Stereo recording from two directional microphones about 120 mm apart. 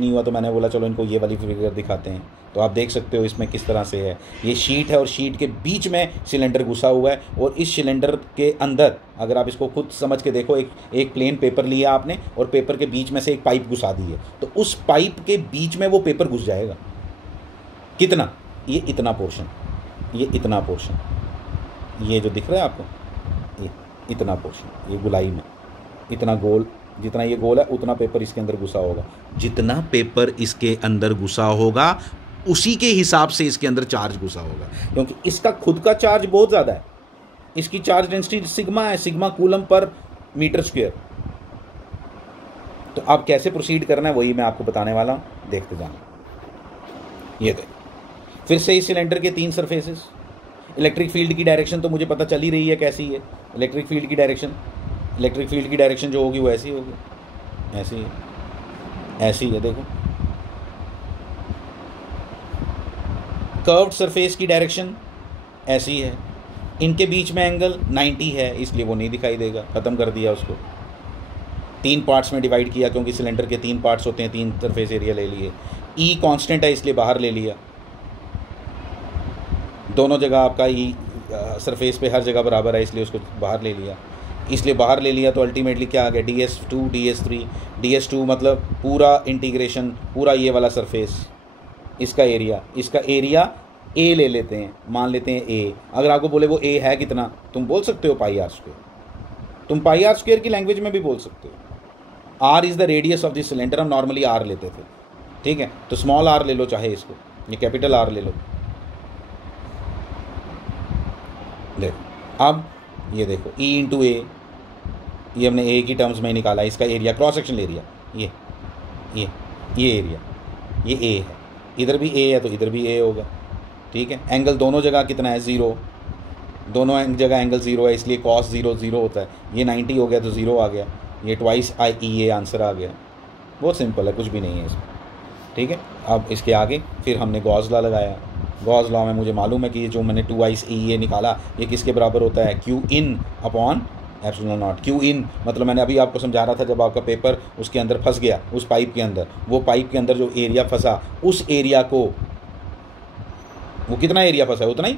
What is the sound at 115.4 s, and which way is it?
Speech, 15° right (ahead or behind).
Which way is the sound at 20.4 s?
15° right (ahead or behind).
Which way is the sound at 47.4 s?
10° right (ahead or behind).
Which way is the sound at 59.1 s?
15° right (ahead or behind).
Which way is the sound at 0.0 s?
45° right (ahead or behind).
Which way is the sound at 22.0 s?
15° right (ahead or behind).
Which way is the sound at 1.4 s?
15° right (ahead or behind).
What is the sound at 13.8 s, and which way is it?
Speech, 30° right (ahead or behind).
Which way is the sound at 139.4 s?
15° right (ahead or behind).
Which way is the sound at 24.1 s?
15° right (ahead or behind).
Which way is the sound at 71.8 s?
10° right (ahead or behind).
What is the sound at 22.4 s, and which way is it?
Speech, 20° right (ahead or behind).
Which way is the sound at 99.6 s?
10° right (ahead or behind).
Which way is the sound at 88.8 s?
10° right (ahead or behind).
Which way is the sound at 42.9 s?
15° right (ahead or behind).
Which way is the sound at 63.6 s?
15° right (ahead or behind).